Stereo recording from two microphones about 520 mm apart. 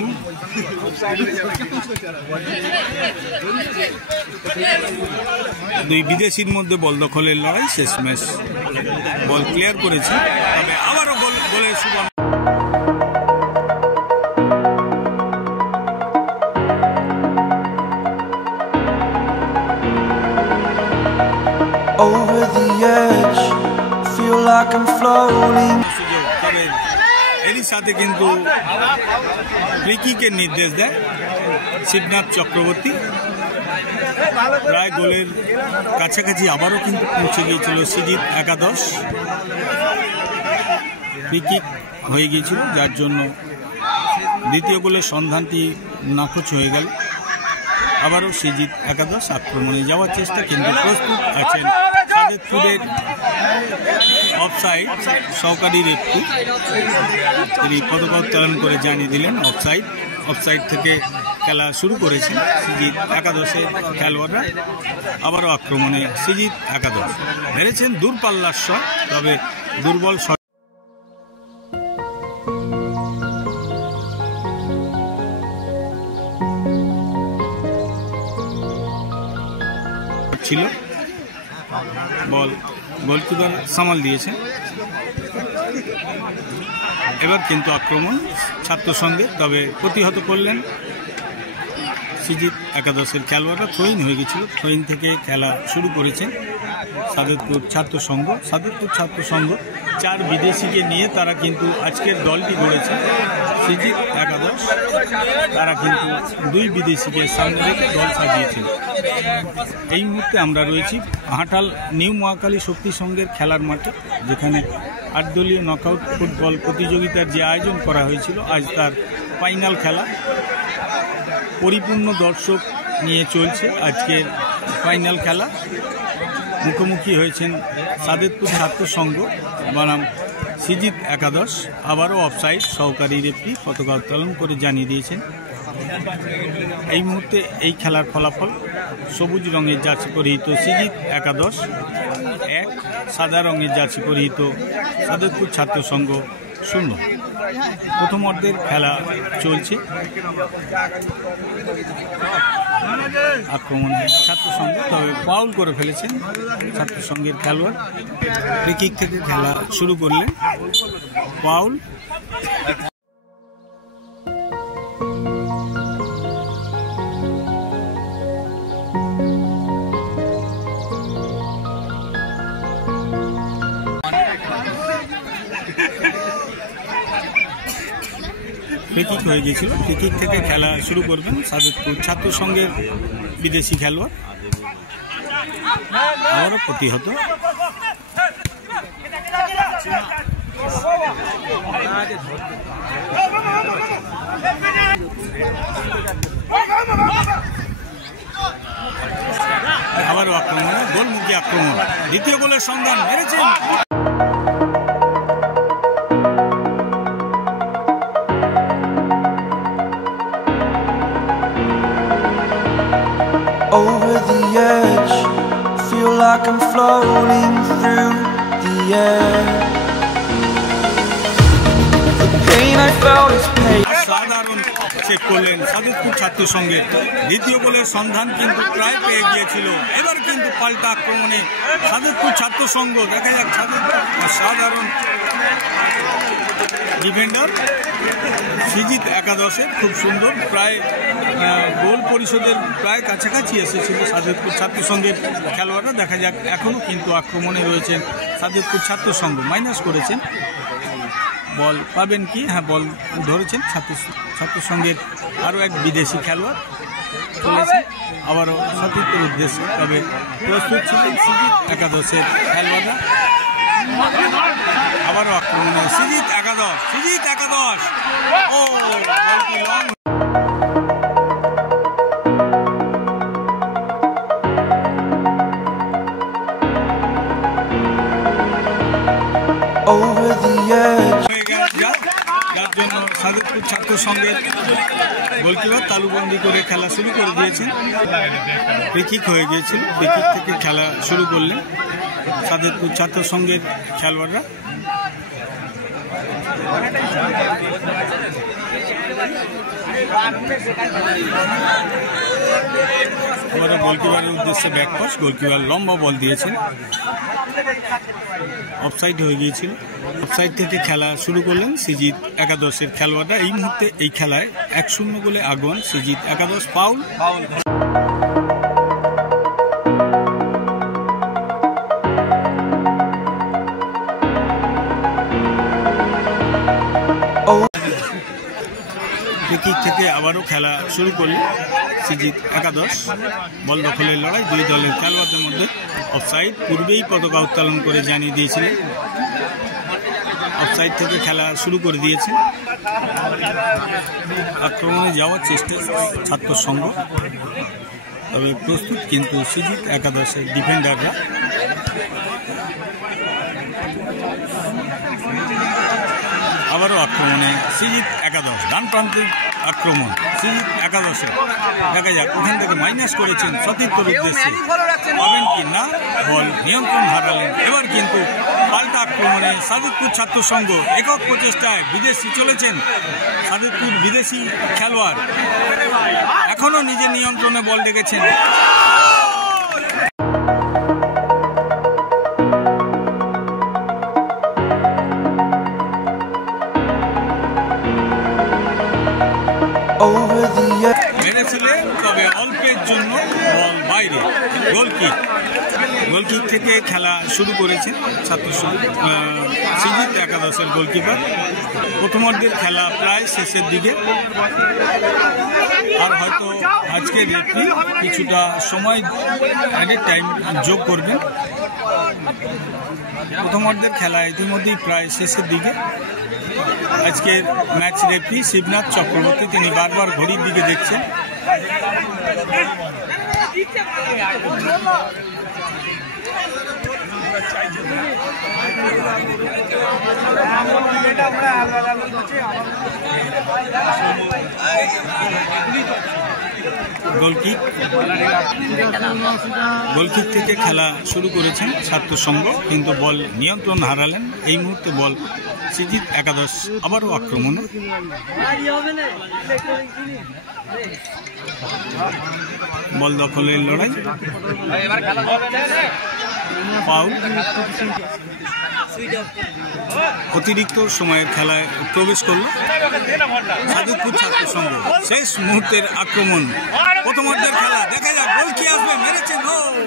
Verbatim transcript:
দুই বিদেশির মধ্যে বল দখলের লড়াই, শেষ ম্যাচ বল ক্লিয়ার করেছে, তবে আবারও গোল গোলের সুবর্ণ। Over the edge, feel like I'm floating. তবে এরই সাথে কিন্তু ফ্রি কিকের নির্দেশ দেয় শিবনাথ চক্রবর্তী। প্রায় গোলের কাছাকাছি আবারও কিন্তু পৌঁছে গিয়েছিল সিজিত একাদশ। ফ্রি কিক হয়ে গিয়েছিল, যার জন্য দ্বিতীয় গোলের সন্ধানটি নাকচ হয়ে গেল। আবারও সিজিত একাদশ আক্রমণে যাওয়ার চেষ্টা, কিন্তু প্রস্তুত আছেন সাদেতপুরের অফসাইড সহকারী রেফারি। তিনি পতাকা উত্তোলন করে জানিয়ে দিলেন অফসাইড। অফসাইড থেকে খেলা শুরু করেছেন সিজিত একাদশের খেলোয়াড়রা। আবারও আক্রমণে সিজিত একাদশ হেরেছেন দূরপাল্লার শট, তবে দুর্বল শট। ছিল বল গোলকিপার সামাল দিয়েছে। এবার কিন্তু আক্রমণ ছাত্র সঙ্গে, তবে প্রতিহত করলেন সিজিত একাদশের খেলোয়াড়রা। থ্রোইন হয়ে গেছিল, থ্রোইন থেকে খেলা শুরু করেছেন সাদেতপুর ছাত্র সংঘ। সাদেতপুর ছাত্র সংঘ চার বিদেশিকে নিয়ে তারা কিন্তু আজকের দলটি গড়েছে। সিজিত একাদশ তারা কিন্তু দুই বিদেশিকে সামনে রেখে দল সাজিয়েছিল। এই মুহূর্তে আমরা রয়েছি হাটাল নিউ মহাকালী শক্তি সংঘের খেলার মাঠে, যেখানে আটদলীয় নকআউট ফুটবল প্রতিযোগিতার যে আয়োজন করা হয়েছিল আজ তার ফাইনাল খেলা। পরিপূর্ণ দর্শক নিয়ে চলছে আজকের ফাইনাল খেলা। মুখোমুখি হয়েছেন সাদেতপুর ছাত্র সংঘ বনাম সিজিত একাদশ। আবারও অফসাইড সহকারী রেফারি পতাকা উত্তোলন করে জানিয়ে দিয়েছেন। এই মুহূর্তে এই খেলার ফলাফল সবুজ রঙের জার্সি পরিহিত সিজিত একাদশ এক, সাদা রঙের জার্সি পরিহিত সাদেতপুর ছাত্র সংঘ শূন্য। প্রথম অর্ধের খেলা চলছে। আক্রমণ ছাত্র সংঘ, তবে ফাউল করে ফেলেছেন ছাত্র সংঘের খেলোয়াড়। ফ্রি কিক থেকে খেলা শুরু করলেন, ফাউল। ফ্রি কিক হয়ে গিয়েছিল, ফ্রি কিক থেকে খেলা শুরু করবেন সাদেতপুর ছাত্র সংঘের বিদেশি খেলোয়াড়। আবারও প্রতিহত। আবারও আক্রমণ, গোলমুখী আক্রমণ, দ্বিতীয় গোলের সন্ধান মেরেছেন। Over the edge, feel like I'm floating through the air. The pain I felt is pain. সাধারণ চেক করলেন সাদেতপুর ছাত্র সংঘে। দ্বিতীয় গোলের সন্ধান কিন্তু প্রায় পেয়ে গিয়েছিল। এবার কিন্তু পাল্টা আক্রমণে সাদেতপুর ছাত্র সংঘ। দেখা যাক সাদেতপুর সাধারণ ডিফেন্ডার সিজিত একাদশের খুব সুন্দর, প্রায় গোল পরিশোধের প্রায় কাছাকাছি এসেছিল সাদেতপুর ছাত্র সংঘের খেলোয়াড়রা। দেখা যাক, এখনও কিন্তু আক্রমণে রয়েছেন সাদেতপুর ছাত্র সংঘ। মাইনাস করেছেন, বল পাবেন কি? হ্যাঁ, বল ধরেছেন ছাত্র ছাত্রসংঘের আরও এক বিদেশি খেলোয়াড় চলেছে আবারও সতীর্থের উদ্দেশ্যে, তবে প্রস্তুত ছিলেন সিজিত একাদশের খেলোয়াড়রা। আবারও আক্রমণে সিজিত একাদশ সিজিত একাদশ ও বলটি লং। যার জন্য সাদেকপুর ছাত্র সংঘের গোলকিপার তালুবন্দি করে খেলা শুরু করে দিয়েছেন। ফ্রিকিক হয়ে গিয়েছিল, ফ্রিকিক থেকে খেলা শুরু করলেন সাদেকপুর ছাত্র সংঘের খেলোয়াড়রা। এবারে গোলকিপারের উদ্দেশ্যে ব্যাকপাস, গোলকিপার লম্বা বল দিয়েছেন, অফসাইড হয়ে গিয়েছিল। অফসাইড থেকে খেলা শুরু করলেন সিজিত একাদশের খেলোয়াড়রা। এই মুহূর্তে এই খেলায় এক শূন্য গোলে আগুন সিজিত একাদশ। ফাউল ফ্রিকিক থেকে আবারও খেলা শুরু করলেন সিজিত একাদশ। বল দখলের লড়াই দুই দলের খেলোয়াড়দের মধ্যে। অফসাইড পূর্বেই পতাকা উত্তোলন করে জানিয়ে দিয়েছিলেন। অফসাইড থেকে খেলা শুরু করে দিয়েছে। আক্রমণে যাওয়ার চেষ্টা ছাত্র সংঘ, তবে প্রস্তুত কিন্তু সিজিত একাদশের ডিফেন্ডাররা। আবারও আক্রমণে সিজিত একাদশ, ডান প্রান্তিক আক্রমণ সিজিত একাদশে। দেখা যাক ওখান থেকে মাইনাস করেছেন সতীর্থের উদ্দেশ্যে, পাবেন কি না, বল নিয়ন্ত্রণ হারালেন। এবার কিন্তু পাল্টা আক্রমণে সাদেকপুর ছাত্র সংঘ একক প্রচেষ্টায় বিদেশি চলেছেন সাদেকপুর বিদেশি খেলোয়াড়, এখনো নিজের নিয়ন্ত্রণে বল রেখেছেন। মেরেছিলেন, তবে অল্পের জন্য বল বাইরে। গোলকিক গোলকিক থেকে খেলা শুরু করেছেন ছাত্র সিজিত একাদশের গোলকিপার। প্রথমার্ধের খেলা প্রায় শেষের দিকে, আর হয়তো আজকের রেফারি কিছুটা সময় অ্যাডেড টাইম যোগ করবেন। প্রথমার্ধের খেলা ইতিমধ্যেই প্রায় শেষের দিকে। আজকের ম্যাচ রেফারি শিবনাথ চক্রবর্তী, তিনি বারবার ঘড়ির দিকে দেখছেন। গোলকিক গোলকিক থেকে খেলা শুরু করেছেন ছাত্র সংঘ, কিন্তু বল নিয়ন্ত্রণ হারালেন। এই মুহূর্তে বল সিজিত একাদশ, আবারও আক্রমণ। বল দখলের লড়াই, ফাউল। অতিরিক্ত সময়ের খেলায় প্রবেশ করল সাদেকপুর ছাত্র সংঘ। শেষ মুহূর্তের আক্রমণ প্রথমার্ধের খেলা, দেখা যাক গোল কি আসবে। মেরেছেন ও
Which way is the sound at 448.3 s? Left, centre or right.
Right.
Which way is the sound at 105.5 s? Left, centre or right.
Right.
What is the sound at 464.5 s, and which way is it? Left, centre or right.
Speech, right.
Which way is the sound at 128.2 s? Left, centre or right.
Right.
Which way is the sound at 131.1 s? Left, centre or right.
Right.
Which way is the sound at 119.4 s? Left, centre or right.
Right.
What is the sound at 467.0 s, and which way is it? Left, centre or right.
Speech, right.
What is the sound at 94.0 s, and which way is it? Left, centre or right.
Speech, right.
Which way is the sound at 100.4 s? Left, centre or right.
Right.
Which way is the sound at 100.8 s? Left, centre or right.
Right.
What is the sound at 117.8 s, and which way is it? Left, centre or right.
Speech, right.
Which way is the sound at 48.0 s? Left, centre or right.
Right.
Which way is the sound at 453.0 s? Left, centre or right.
Right.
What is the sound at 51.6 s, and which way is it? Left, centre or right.
Speech, right.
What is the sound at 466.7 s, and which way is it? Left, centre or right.
Speech, right.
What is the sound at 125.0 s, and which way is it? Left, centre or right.
Speech, right.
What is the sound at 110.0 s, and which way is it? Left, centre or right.
Speech, right.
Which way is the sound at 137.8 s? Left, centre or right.
Right.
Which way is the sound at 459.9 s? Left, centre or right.
Right.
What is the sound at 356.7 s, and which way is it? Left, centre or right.
Speech, right.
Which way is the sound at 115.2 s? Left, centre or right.
Right.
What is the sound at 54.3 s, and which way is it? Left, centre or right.
A man's voice, right.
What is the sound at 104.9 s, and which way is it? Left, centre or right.
Speech, right.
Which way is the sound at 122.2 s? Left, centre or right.
Right.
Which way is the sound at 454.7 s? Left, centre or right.
Right.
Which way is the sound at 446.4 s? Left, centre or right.
Right.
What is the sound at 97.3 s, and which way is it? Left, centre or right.
Speech, right.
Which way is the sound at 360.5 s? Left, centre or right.
Right.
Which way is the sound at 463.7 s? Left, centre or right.
Right.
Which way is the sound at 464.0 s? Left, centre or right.
Right.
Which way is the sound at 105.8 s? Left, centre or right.
Right.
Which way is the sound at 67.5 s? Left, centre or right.
Right.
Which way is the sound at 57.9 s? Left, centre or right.
Right.